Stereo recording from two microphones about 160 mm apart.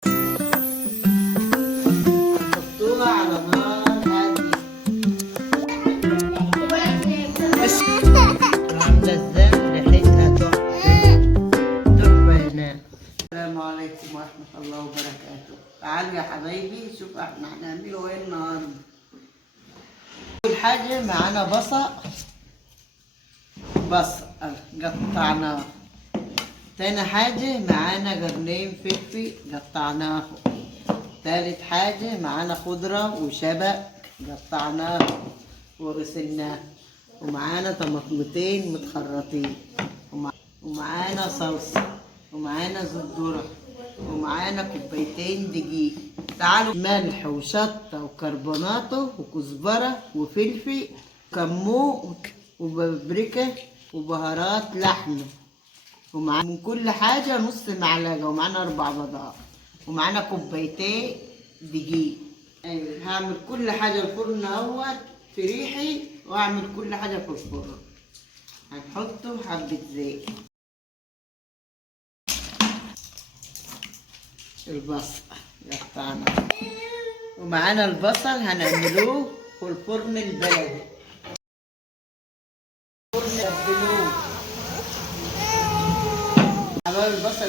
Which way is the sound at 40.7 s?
15° left (ahead or behind).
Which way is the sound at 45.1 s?
Centre (ahead or behind).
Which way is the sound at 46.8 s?
30° left (ahead or behind).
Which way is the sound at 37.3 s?
25° left (ahead or behind).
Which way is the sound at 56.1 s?
30° left (ahead or behind).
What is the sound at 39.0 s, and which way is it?
Speech, 25° left (ahead or behind).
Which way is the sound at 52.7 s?
20° left (ahead or behind).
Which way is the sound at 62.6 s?
Centre (ahead or behind).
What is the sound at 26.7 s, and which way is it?
Speech, centre (ahead or behind).